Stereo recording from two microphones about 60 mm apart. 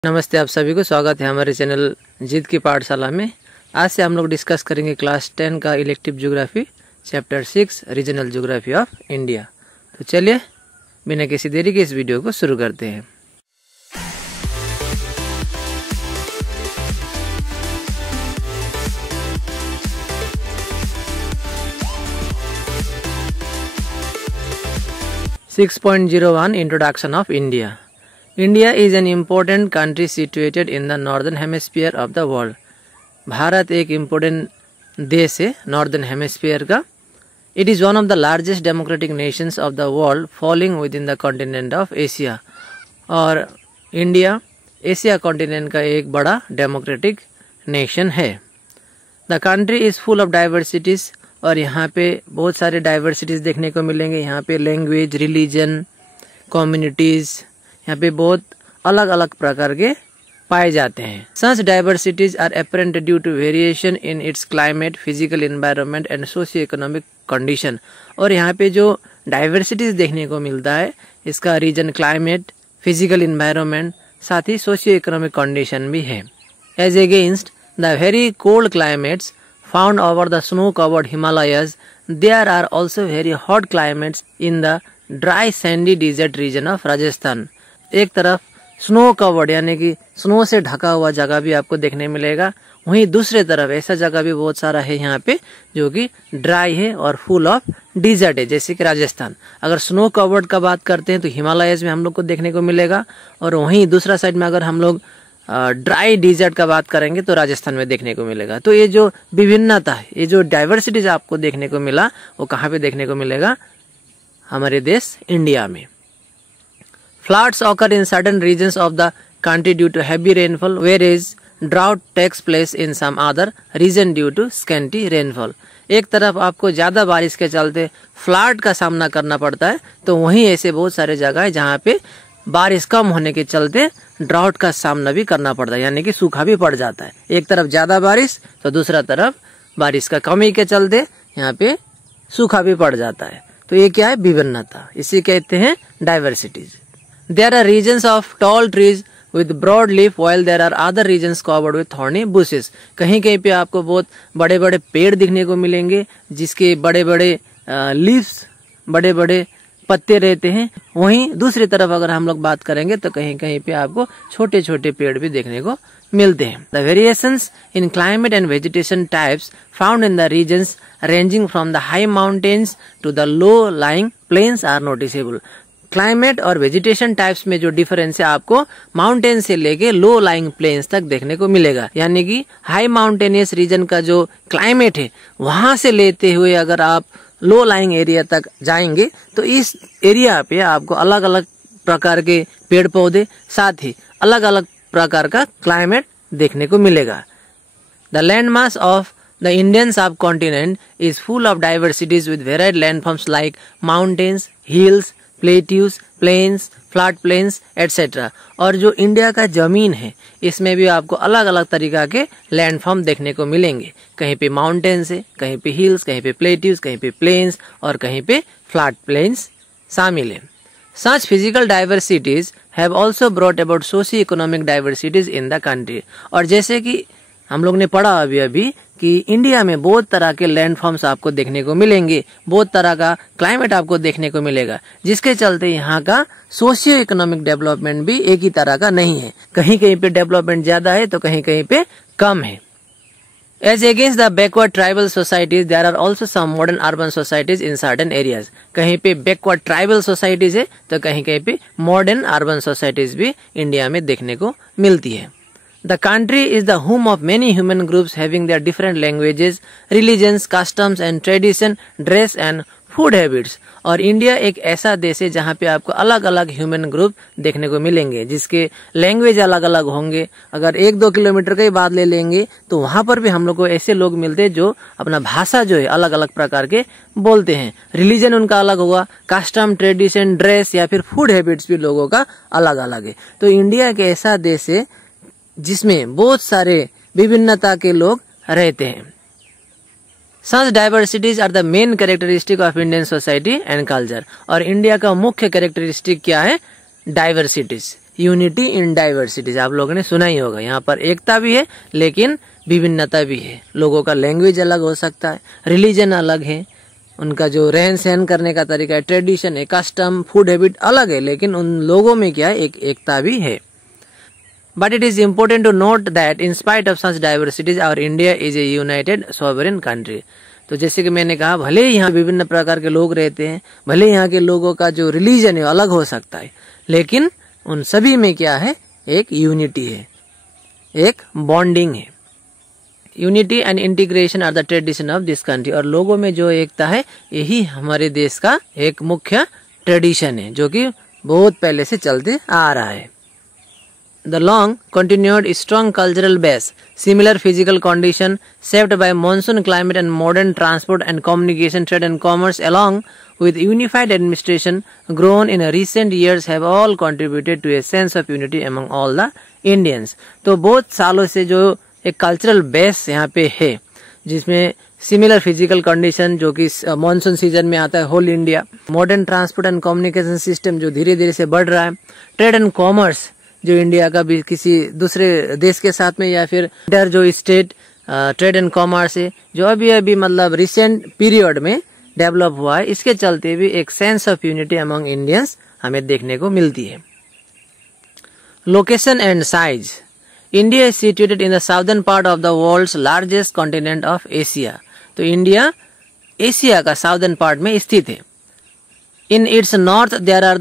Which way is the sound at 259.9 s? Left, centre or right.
Centre.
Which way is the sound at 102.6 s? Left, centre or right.
Centre.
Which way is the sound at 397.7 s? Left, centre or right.
Left.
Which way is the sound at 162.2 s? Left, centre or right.
Centre.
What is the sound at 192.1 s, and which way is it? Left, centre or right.
Speech, centre.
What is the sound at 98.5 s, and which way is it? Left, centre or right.
Speech, centre.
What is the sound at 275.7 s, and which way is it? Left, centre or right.
Speech, left.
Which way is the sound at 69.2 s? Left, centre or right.
Left.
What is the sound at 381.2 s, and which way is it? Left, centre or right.
Speech, left.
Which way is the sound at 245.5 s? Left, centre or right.
Left.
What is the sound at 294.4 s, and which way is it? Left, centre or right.
Speech, centre.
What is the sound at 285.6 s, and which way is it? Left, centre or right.
Speech, left.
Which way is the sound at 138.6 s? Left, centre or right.
Centre.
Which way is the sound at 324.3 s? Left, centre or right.
Left.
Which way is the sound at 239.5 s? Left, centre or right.
Left.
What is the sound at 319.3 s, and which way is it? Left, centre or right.
Speech, left.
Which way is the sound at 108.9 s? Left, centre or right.
Left.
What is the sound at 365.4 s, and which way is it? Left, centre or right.
Speech, left.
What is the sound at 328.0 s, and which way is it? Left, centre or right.
Speech, left.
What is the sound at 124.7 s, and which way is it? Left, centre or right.
Speech, centre.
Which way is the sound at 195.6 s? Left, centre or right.
Left.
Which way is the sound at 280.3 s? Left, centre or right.
Centre.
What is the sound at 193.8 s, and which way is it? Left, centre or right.
Speech, centre.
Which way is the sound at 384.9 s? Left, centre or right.
Left.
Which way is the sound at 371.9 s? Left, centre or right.
Centre.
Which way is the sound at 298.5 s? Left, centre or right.
Left.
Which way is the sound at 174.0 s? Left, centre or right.
Left.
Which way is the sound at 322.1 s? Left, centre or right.
Left.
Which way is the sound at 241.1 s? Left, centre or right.
Left.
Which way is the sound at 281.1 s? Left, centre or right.
Left.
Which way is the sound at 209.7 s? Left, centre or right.
Centre.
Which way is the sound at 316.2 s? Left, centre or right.
Left.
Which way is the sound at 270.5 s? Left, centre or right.
Left.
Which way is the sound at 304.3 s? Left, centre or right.
Left.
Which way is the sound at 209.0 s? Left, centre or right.
Left.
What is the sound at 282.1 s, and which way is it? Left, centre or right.
Speech, left.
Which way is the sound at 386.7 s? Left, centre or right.
Centre.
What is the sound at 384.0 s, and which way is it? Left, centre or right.
Speech, centre.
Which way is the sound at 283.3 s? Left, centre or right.
Left.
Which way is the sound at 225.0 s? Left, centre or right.
Left.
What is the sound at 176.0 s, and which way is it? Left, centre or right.
Speech, left.